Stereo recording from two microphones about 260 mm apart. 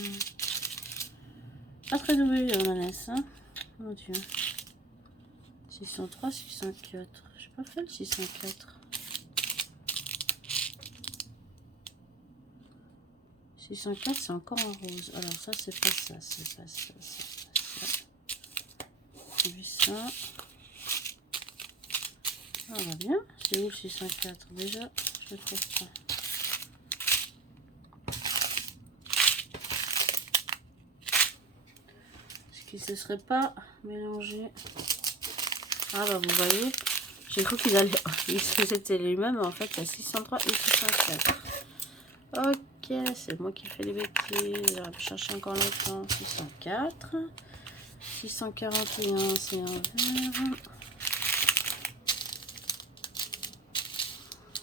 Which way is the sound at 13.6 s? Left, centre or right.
Centre.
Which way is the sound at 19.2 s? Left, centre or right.
Centre.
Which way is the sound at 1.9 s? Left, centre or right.
Centre.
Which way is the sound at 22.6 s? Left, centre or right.
Centre.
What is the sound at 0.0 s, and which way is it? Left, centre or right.
Crumpling, centre.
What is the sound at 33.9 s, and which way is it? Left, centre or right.
Crumpling, centre.